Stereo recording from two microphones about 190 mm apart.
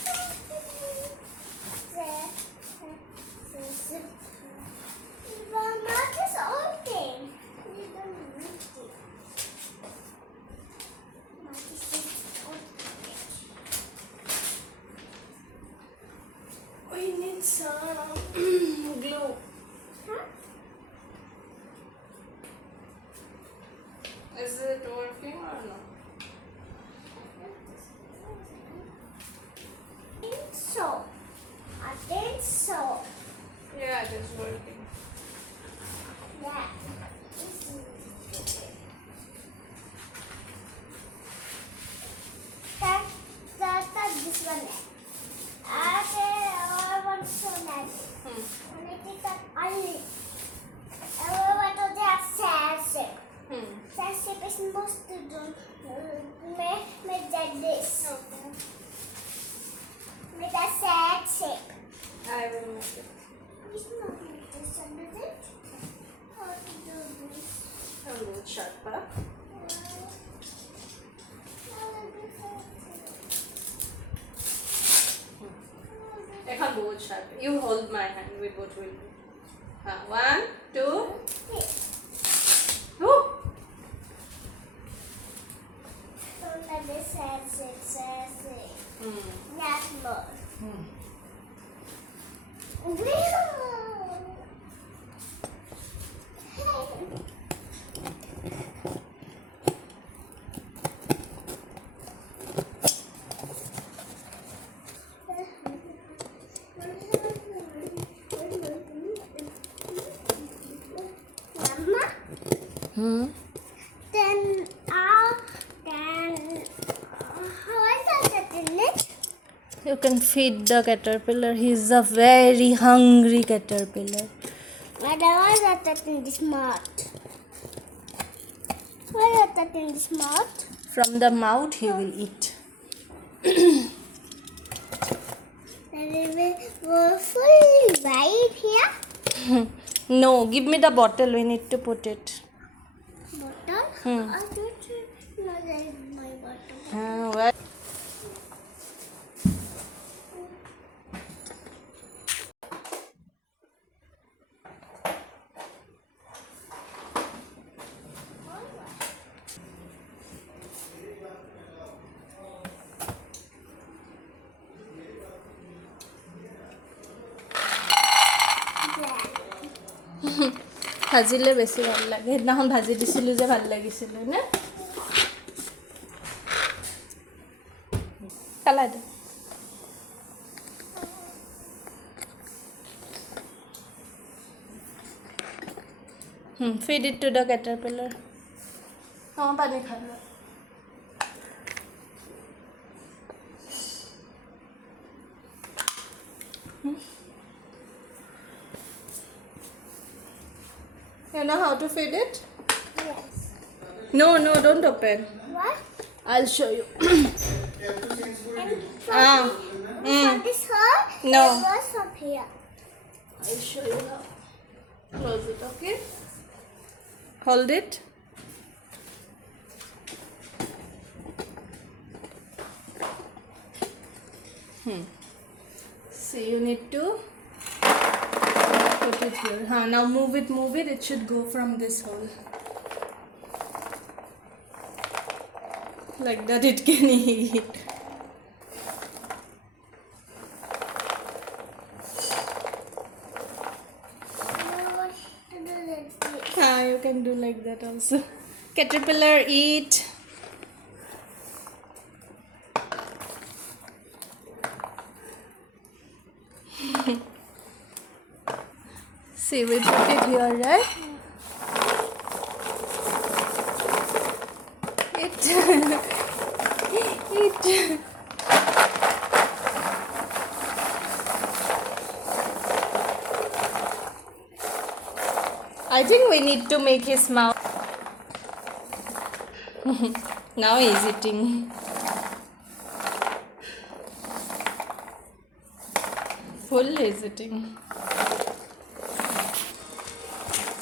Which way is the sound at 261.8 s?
5° left (ahead or behind).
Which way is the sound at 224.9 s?
35° right (ahead or behind).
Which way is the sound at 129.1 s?
35° left (ahead or behind).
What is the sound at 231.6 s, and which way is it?
Speech, 65° right (ahead or behind).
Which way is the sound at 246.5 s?
60° right (ahead or behind).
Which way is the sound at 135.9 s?
55° left (ahead or behind).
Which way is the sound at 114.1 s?
60° left (ahead or behind).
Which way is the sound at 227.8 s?
5° right (ahead or behind).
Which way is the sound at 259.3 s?
5° left (ahead or behind).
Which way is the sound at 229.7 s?
50° right (ahead or behind).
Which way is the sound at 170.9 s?
Centre (ahead or behind).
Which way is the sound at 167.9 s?
Centre (ahead or behind).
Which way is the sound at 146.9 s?
Centre (ahead or behind).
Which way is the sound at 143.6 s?
70° left (ahead or behind).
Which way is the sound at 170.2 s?
20° left (ahead or behind).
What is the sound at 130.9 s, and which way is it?
A woman's voice, 15° right (ahead or behind).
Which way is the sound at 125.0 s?
45° left (ahead or behind).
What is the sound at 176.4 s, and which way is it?
Mechanisms, 65° left (ahead or behind).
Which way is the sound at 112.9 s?
5° right (ahead or behind).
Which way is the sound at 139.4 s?
5° right (ahead or behind).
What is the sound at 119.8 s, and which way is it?
A woman's voice, centre (ahead or behind).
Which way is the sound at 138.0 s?
45° left (ahead or behind).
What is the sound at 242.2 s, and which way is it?
Clink, centre (ahead or behind).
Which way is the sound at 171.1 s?
20° left (ahead or behind).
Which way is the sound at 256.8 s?
35° right (ahead or behind).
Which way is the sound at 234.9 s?
5° right (ahead or behind).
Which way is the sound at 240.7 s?
5° right (ahead or behind).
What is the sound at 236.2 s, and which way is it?
Speech, 60° right (ahead or behind).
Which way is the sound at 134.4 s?
5° right (ahead or behind).